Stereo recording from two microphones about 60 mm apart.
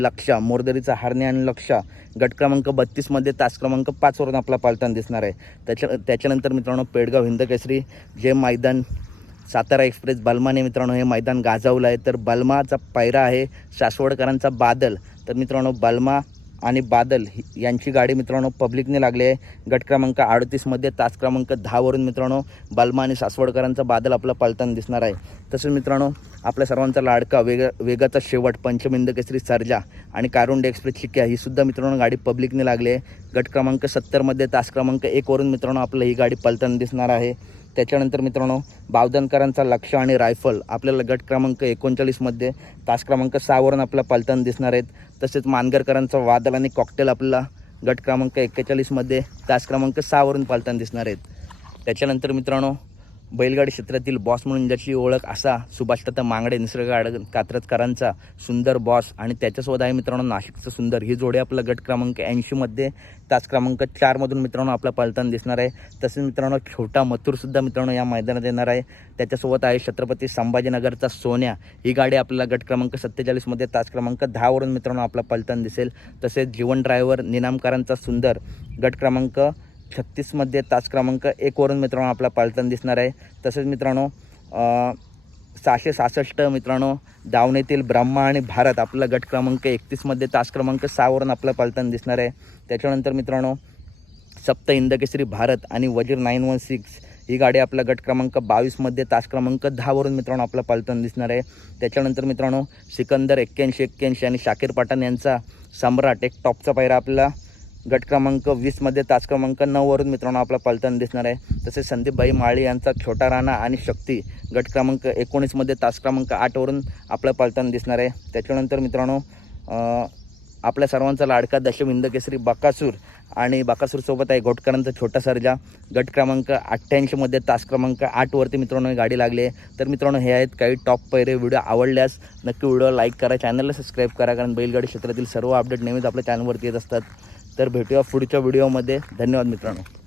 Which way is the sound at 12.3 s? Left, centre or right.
Right.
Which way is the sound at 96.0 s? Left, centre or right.
Right.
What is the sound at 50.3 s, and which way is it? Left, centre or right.
A man's voice, right.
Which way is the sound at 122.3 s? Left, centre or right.
Right.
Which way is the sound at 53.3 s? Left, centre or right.
Right.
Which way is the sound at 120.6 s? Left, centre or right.
Right.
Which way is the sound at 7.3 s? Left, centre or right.
Right.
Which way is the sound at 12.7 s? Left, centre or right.
Right.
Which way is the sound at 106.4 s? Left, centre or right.
Right.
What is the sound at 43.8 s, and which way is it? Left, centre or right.
Speech, right.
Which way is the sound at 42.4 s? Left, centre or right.
Right.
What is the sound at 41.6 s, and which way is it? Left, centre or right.
Speech, right.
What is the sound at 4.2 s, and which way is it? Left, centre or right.
Speech, right.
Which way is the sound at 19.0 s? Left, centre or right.
Right.